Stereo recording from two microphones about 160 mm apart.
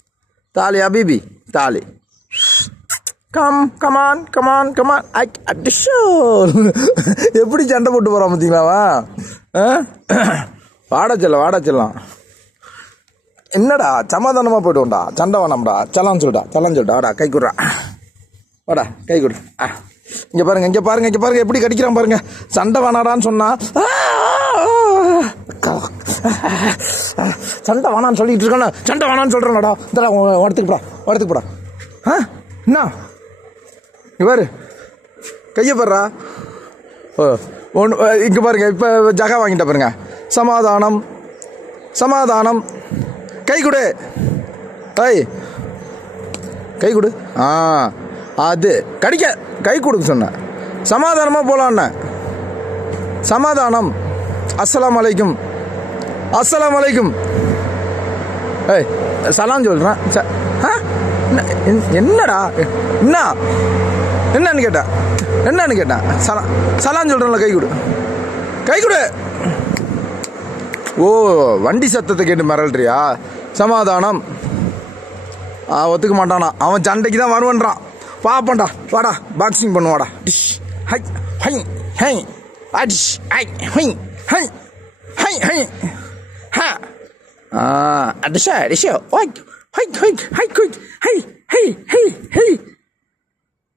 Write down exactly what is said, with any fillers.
تعالي يا بيبي تعالي. Come come on come on come on. ஐ அடிஷோ எப்படி சண்டை போட்டு போகிறான் பார்த்தீங்களாவா? வாடா செல்லம் வாடா செல்லம். என்னடா சமாதானமாக போய்ட்டு வந்தா, சண்டை வேணாம்டா. சலான்னு சொல்லிட்டா சலான்னு சொல்லிட்டா. வாடா கை கொடுறா, வாடா கை கொடு. ஆ இங்கே பாருங்க இங்கே பாருங்க இங்கே பாருங்க எப்படி கடிக்கிறான் பாருங்க. சண்டை வேணாடான்னு சொன்னா சண்டை வேணான்னு சொல்லிட்டு இருக்கானே. சண்டை வேணான்னு சொல்கிறேன்டா. இந்த இடத்துக்கு போடா இடத்துக்கு போடா. ஆ என்ன இவர் கையை போடுறா. ஓ ஒன்று இங்கே பாருங்க. இப்போ ஜகா வாங்கிட்ட பாருங்க. சமாதானம் சமாதானம். கை கொடு. ஐய் கை கொடு. ஆ அது கடிக்க கை கொடுக்க சொன்னேன். சமாதானமாக போகலான்னு. சமாதானம். அஸ்ஸலாமு அலைக்கும் அஸ்ஸலாமு அலைக்கும். ஏய் சலாம் சொல்கிறேன். ச ஆ என்னடா என்ன என்னன்னு கேட்டேன் என்னன்னு கேட்டேன். சலா சலான்னு சொல்கிறேன்ல. கை கொடு கை கொடு. ஓ வண்டி சத்தத்தை கேட்டு மிரள்றியா? சமாதானம். ஒத்துக்க மாட்டானா அவன். சண்டைக்கு தான் வருவன்றான். பாப்பண்டா வாடா boxing பண்ணுவாடா. Dish high high high அடிஷ் high high high high high ஹா ஆ அடிஷா அடிஷா. ஓய் high high high high high high high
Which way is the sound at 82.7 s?
Centre (ahead or behind).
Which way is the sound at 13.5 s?
20° left (ahead or behind).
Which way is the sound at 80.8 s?
10° right (ahead or behind).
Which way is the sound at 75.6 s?
Centre (ahead or behind).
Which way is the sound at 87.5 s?
10° right (ahead or behind).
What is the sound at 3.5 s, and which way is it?
Speech, 15° left (ahead or behind).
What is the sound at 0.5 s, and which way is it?
A man's voice, 5° left (ahead or behind).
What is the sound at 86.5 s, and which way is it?
Music, 10° right (ahead or behind).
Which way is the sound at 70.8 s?
5° left (ahead or behind).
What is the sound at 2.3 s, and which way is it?
Owl, 15° left (ahead or behind).